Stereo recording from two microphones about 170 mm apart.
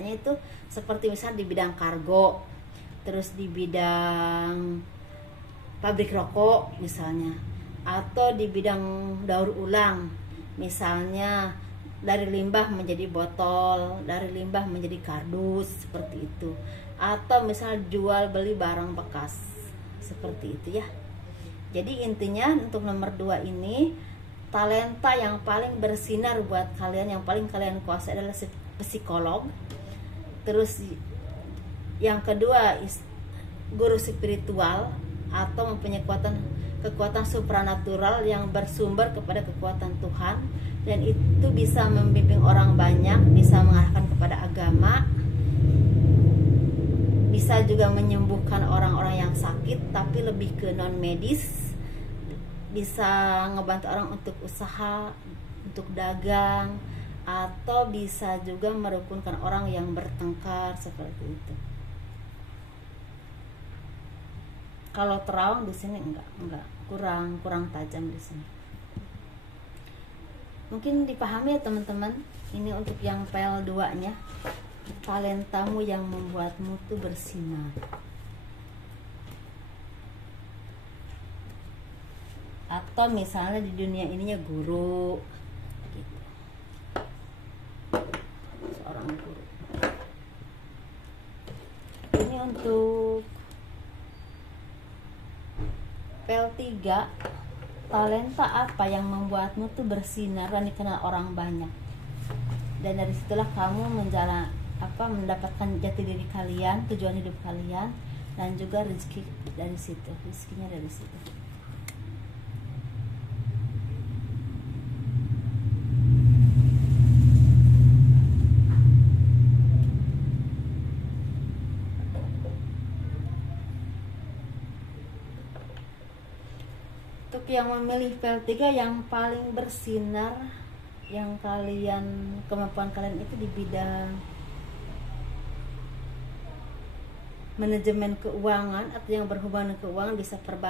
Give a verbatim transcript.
Itu seperti misal di bidang kargo, terus di bidang pabrik rokok misalnya, atau di bidang daur ulang, misalnya dari limbah menjadi botol, dari limbah menjadi kardus, seperti itu. Atau misal jual beli barang bekas, seperti itu ya. Jadi intinya untuk nomor dua ini, talenta yang paling bersinar buat kalian, yang paling kalian kuasai adalah psikolog. Terus yang kedua guru spiritual, atau mempunyai kekuatan kekuatan supranatural yang bersumber kepada kekuatan Tuhan, dan itu bisa membimbing orang banyak, bisa mengarahkan kepada agama, bisa juga menyembuhkan orang-orang yang sakit tapi lebih ke non medis, bisa ngebantu orang untuk usaha, untuk dagang, atau bisa juga merukunkan orang yang bertengkar, seperti itu. Kalau terawang di sini enggak, enggak kurang kurang tajam di sini. Mungkin dipahami ya teman-teman. Ini untuk yang P L dua nya, talentamu yang membuatmu tuh bersinar. Atau misalnya di dunia ininya guru, gitu. Seorang guru. Ini untuk P L tiga, talenta apa yang membuatmu tuh bersinar dan dikenal orang banyak, dan dari situlah kamu menjalan apa mendapatkan jati diri kalian, tujuan hidup kalian, dan juga rezeki dari situ, rezekinya dari situ. Yang memilih P L tiga, yang paling bersinar, yang kalian kemampuan kalian itu di bidang manajemen keuangan atau yang berhubungan dengan keuangan, bisa perbankan.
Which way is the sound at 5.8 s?
50° right (ahead or behind).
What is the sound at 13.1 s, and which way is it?
A woman's voice, 45° right (ahead or behind).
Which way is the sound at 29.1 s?
45° right (ahead or behind).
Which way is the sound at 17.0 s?
45° right (ahead or behind).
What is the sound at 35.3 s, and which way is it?
A woman's voice, 45° right (ahead or behind).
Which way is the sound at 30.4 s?
40° right (ahead or behind).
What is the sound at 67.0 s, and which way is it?
A woman's voice, 40° right (ahead or behind).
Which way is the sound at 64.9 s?
40° right (ahead or behind).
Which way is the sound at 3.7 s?
40° right (ahead or behind).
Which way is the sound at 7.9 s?
45° right (ahead or behind).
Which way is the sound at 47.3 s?
40° right (ahead or behind).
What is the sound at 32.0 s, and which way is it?
A woman's voice, 40° right (ahead or behind).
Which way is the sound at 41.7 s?
45° right (ahead or behind).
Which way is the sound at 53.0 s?
45° right (ahead or behind).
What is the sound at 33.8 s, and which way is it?
A woman's voice, 45° right (ahead or behind).